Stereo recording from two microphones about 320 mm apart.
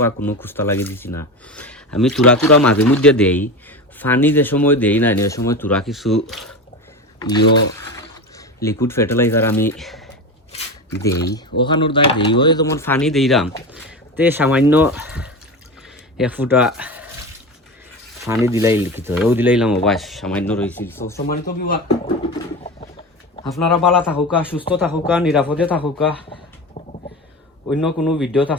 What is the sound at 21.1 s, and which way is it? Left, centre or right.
Speech, left.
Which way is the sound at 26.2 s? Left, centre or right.
Centre.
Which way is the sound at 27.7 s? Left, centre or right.
Centre.